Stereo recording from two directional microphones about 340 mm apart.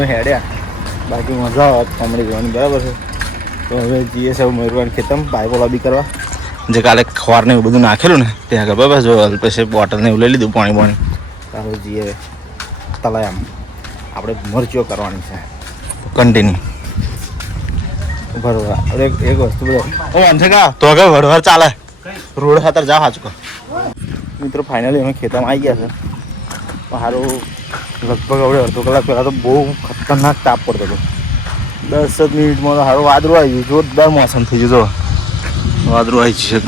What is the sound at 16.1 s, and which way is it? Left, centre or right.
Speech, centre.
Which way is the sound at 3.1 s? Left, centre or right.
Right.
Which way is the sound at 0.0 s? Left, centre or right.
Centre.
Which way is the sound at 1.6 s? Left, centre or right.
Centre.